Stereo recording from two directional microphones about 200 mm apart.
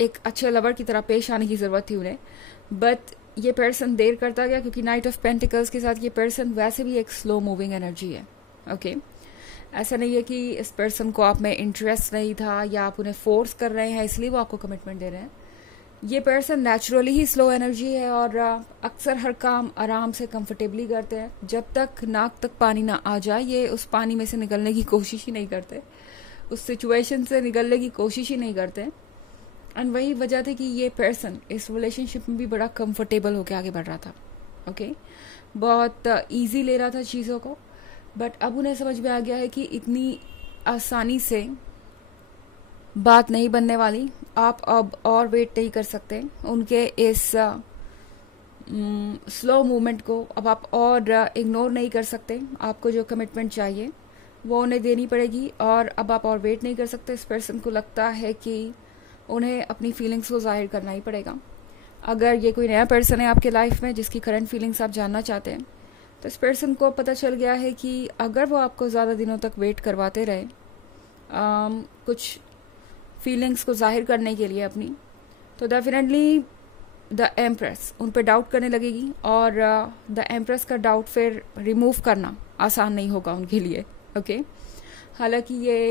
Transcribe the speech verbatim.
एक अच्छे लवर की तरह पेश आने की ज़रूरत थी उन्हें, बट ये पर्सन देर करता गया क्योंकि नाइट ऑफ पेंटिकल्स के साथ ये पर्सन वैसे भी एक स्लो मूविंग एनर्जी है। Okay okay? ऐसा नहीं है कि इस पर्सन को आप में इंटरेस्ट नहीं था या आप उन्हें फोर्स कर रहे हैं इसलिए वो आपको कमिटमेंट दे रहे हैं। ये पर्सन नेचुरली ही स्लो एनर्जी है और अक्सर हर काम आराम से कंफर्टेबली करते हैं। जब तक नाक तक पानी ना आ जाए ये उस पानी में से निकलने की कोशिश ही नहीं करते, उस सिचुएशन से निकलने की कोशिश ही नहीं करते। एंड वही वजह थी कि ये पर्सन इस रिलेशनशिप में भी बड़ा कंफर्टेबल होकर आगे बढ़ रहा था। Okay okay? बहुत ईजी ले रहा था चीज़ों को, बट अब उन्हें समझ में आ गया है कि इतनी आसानी से बात नहीं बनने वाली, आप अब और वेट नहीं कर सकते उनके इस स्लो मूवमेंट को, अब आप और इग्नोर नहीं कर सकते। आपको जो कमिटमेंट चाहिए वो उन्हें देनी पड़ेगी और अब आप और वेट नहीं कर सकते। इस पर्सन को लगता है कि उन्हें अपनी फीलिंग्स को जाहिर करना ही पड़ेगा। अगर ये कोई नया पर्सन है आपके लाइफ में जिसकी करंट फीलिंग्स आप जानना चाहते हैं, तो इस पर्सन को पता चल गया है कि अगर वो आपको ज़्यादा दिनों तक वेट करवाते रहे आ, कुछ फीलिंग्स को जाहिर करने के लिए अपनी, तो डेफिनेटली द एम्प्रेस उन पर डाउट करने लगेगी और द एम्प्रेस का डाउट फिर रिमूव करना आसान नहीं होगा उनके लिए। Okay okay? हालांकि ये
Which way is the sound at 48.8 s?
50° left (ahead or behind).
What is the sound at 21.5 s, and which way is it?
A woman's voice, 50° left (ahead or behind).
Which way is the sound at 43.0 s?
55° left (ahead or behind).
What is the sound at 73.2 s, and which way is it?
A woman's voice, 55° left (ahead or behind).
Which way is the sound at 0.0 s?
55° left (ahead or behind).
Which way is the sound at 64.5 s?
50° left (ahead or behind).